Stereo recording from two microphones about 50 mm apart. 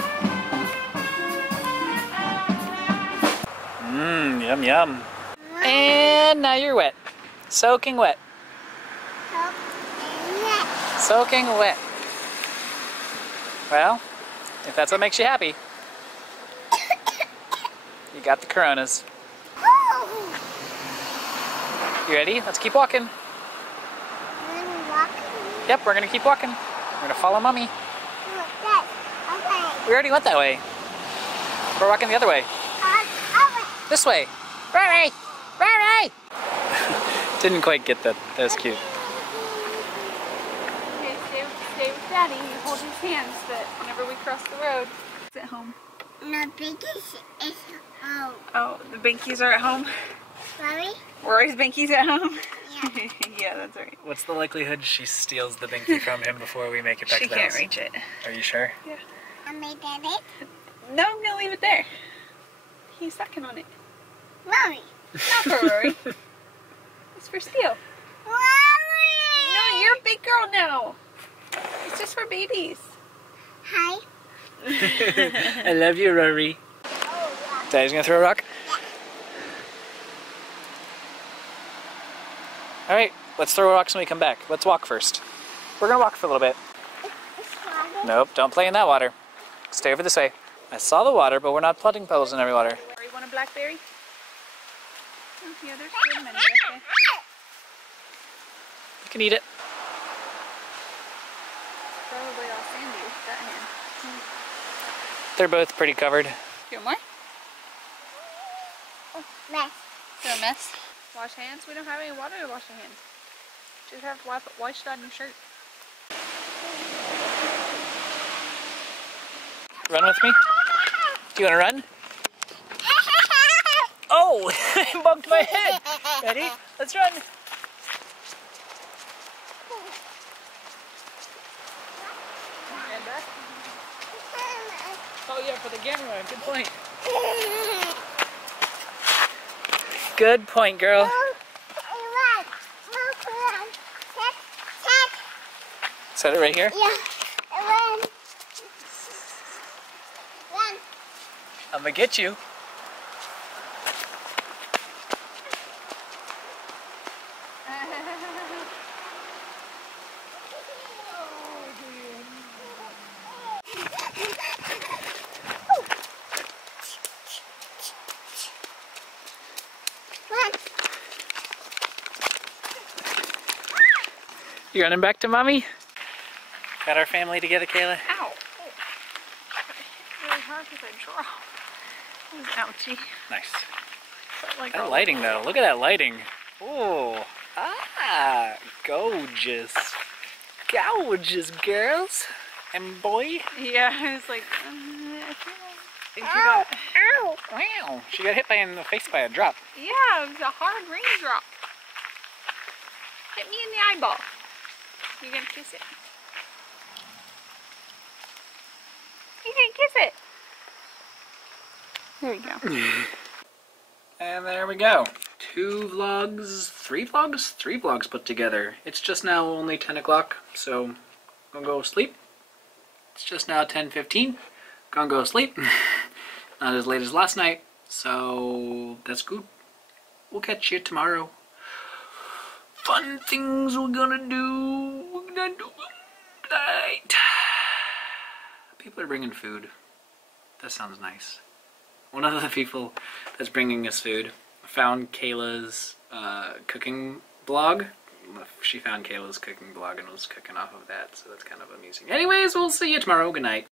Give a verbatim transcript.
Mmm, yum yum. And now you're wet. Soaking wet. Soaking wet. Well, if that's what makes you happy, you got the Coronas. You ready? Let's keep walking. Yep, we're gonna keep walking. We're gonna follow Mommy. We already went that way. We're walking the other way. This way. Rory! Rory! Didn't quite get that. That was cute. Okay, stay, stay with Daddy. You hold his hands that whenever we cross the road. It's at home. No, Binkies is home. Oh, the Binkies are at home? Rory? Rory's Binkies at home? Yeah. Yeah, that's right. What's the likelihood she steals the Binky from him before we make it back she to the house? She can't reach it. Are you sure? Yeah. I made it? No, I'm going to leave it there. He's sucking on it. Rory. Not for Rory. It's for Steele. Rory! No, you're a big girl now. It's just for babies. Hi. I love you, Rory. Oh, yeah. Daddy's going to throw a rock? Yeah. Alright, let's throw rocks when we come back. Let's walk first. We're going to walk for a little bit. Nope, don't play in that water. Stay over this way. I saw the water, but we're not putting pebbles in every water. Or you want a blackberry? Oh, yeah, there's good many back there. You can eat it. Probably all sandy with that hand. Hmm. They're both pretty covered. You want more? Oh, mess. They're a mess. Wash hands? We don't have any water to wash your hands. Just have to wipe it, wash it on your shirt. Run with me? Do you want to run? Oh! I bumped my head! Ready? Let's run! Oh yeah, for the camera. Good point. Good point, girl. Set it right here? Yeah. Run. Run. I'm gonna get you. You running back to Mommy? Got our family together, Kayla? Ow! Oh. It's really hard because I draw. It was ouchy. Nice. Like that lighting though, look at that lighting. Oh, ah, gorgeous. Gorgeous girls and boy. Yeah, I was like, uh, I feel like she got, ow, wow. She got hit by in the face by a drop. Yeah, it was a hard raindrop. Hit me in the eyeball. You gonna kiss it? You can kiss it. There you go. And there we go. Two vlogs, three vlogs, three vlogs put together. It's just now only ten o'clock, so gonna go sleep. It's just now ten fifteen. Gonna go sleep. Not as late as last night, so that's good. We'll catch you tomorrow. Fun things we're gonna do. We're gonna do them tonight. People are bringing food. That sounds nice. One of the people that's bringing us food found Kayla's uh, cooking blog. She found Kayla's cooking blog and was cooking off of that, so that's kind of amusing. Anyways, we'll see you tomorrow. Good night.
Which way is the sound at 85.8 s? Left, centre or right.
Centre.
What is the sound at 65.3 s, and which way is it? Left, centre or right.
A woman's voice, left.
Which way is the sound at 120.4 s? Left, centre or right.
Centre.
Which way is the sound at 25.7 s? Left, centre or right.
Centre.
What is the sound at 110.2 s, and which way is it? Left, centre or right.
Speech, centre.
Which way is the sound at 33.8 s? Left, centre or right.
Centre.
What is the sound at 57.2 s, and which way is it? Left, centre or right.
A child's voice, left.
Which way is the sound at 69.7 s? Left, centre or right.
Left.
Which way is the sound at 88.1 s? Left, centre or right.
Centre.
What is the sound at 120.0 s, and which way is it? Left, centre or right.
Speech, centre.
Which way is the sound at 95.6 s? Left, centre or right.
Left.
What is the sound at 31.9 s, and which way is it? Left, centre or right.
Speech, left.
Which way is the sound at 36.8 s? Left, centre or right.
Right.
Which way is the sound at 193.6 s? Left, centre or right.
Left.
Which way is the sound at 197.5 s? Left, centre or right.
Centre.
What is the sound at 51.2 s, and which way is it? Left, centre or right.
A woman's voice, left.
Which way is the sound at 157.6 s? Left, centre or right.
Left.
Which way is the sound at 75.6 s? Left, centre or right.
Centre.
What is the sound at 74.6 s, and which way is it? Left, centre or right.
Speech, left.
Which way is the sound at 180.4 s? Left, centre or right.
Centre.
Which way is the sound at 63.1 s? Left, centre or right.
Left.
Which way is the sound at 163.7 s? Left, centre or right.
Centre.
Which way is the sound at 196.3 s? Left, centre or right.
Right.